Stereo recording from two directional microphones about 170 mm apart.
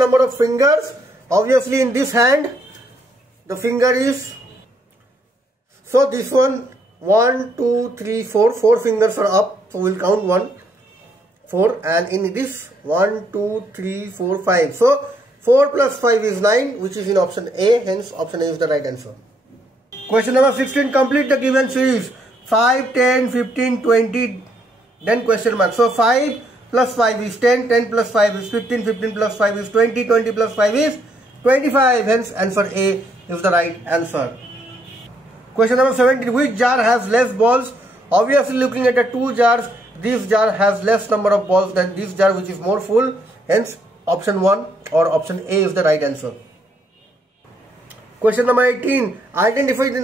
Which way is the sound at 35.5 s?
5° right (ahead or behind).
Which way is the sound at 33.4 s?
10° right (ahead or behind).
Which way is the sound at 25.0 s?
5° right (ahead or behind).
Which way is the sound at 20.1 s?
5° right (ahead or behind).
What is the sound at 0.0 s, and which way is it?
Speech, 20° right (ahead or behind).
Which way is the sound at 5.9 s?
15° right (ahead or behind).